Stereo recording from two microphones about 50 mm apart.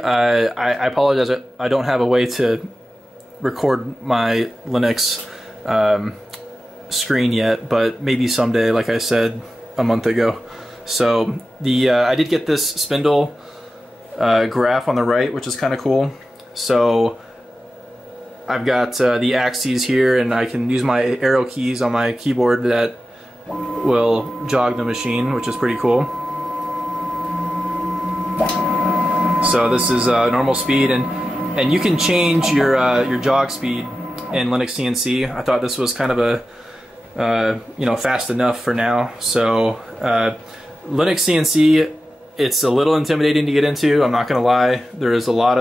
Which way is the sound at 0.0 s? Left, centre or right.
Centre.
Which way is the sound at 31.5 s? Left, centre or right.
Centre.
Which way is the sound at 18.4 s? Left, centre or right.
Centre.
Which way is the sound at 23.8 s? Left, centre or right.
Centre.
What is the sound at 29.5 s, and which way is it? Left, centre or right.
Speech, centre.